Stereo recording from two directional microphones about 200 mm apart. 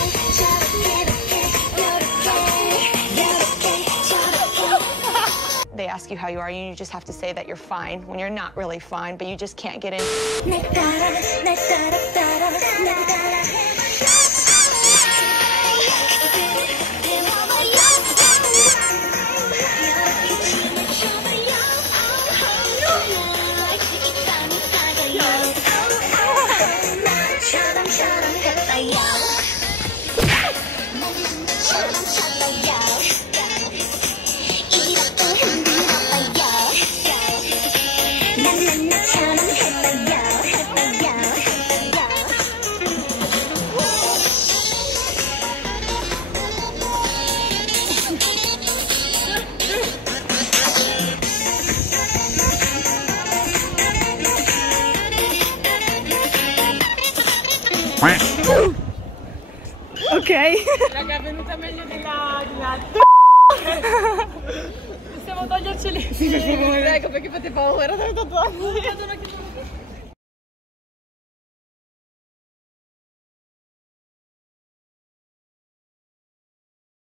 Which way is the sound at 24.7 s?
25° left (ahead or behind).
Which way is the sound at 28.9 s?
30° left (ahead or behind).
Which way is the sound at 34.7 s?
20° left (ahead or behind).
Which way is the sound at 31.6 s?
20° left (ahead or behind).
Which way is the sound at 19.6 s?
45° left (ahead or behind).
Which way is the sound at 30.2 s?
Centre (ahead or behind).